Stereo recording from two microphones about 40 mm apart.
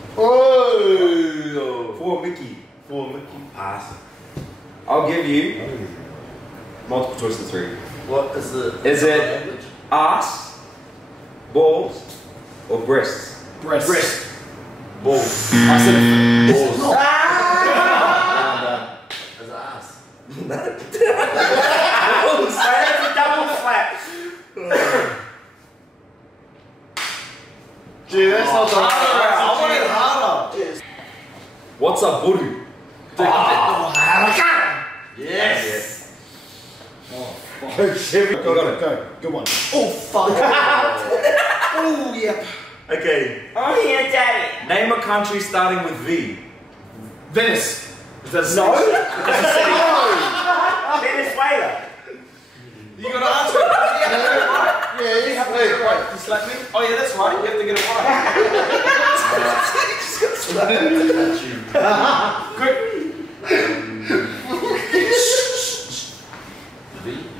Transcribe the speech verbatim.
Oh! For Mickey. For Mickey. Pass. I'll give you multiple choice of three. What is it? Is it ass, balls, or breasts? Breasts. Breast. Balls. I said balls. It's ah! Is it ass? Balls. That's a double slap. Dude, that's oh, not the harder. I want it harder. Yes. What's a buru? Oh. Yes. Oh, fuck. Oh, shit. Go, go, go. Good one. Oh, fuck. Oh, yep. Okay. Oh, yeah, daddy. Name a country starting with V. Venice. Is that a no? That's a city. No. Venezuela. You gotta answer it. Yeah, yeah, you have to get it right. You slap me? Oh, yeah, that's right. You have to get it right. Quick.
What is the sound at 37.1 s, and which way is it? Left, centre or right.
Rub, centre.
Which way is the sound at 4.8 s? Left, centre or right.
Centre.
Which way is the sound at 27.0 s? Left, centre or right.
Centre.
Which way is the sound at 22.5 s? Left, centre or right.
Centre.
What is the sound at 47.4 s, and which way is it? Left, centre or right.
A man's voice, centre.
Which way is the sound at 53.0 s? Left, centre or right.
Centre.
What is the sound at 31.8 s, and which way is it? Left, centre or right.
Speech, centre.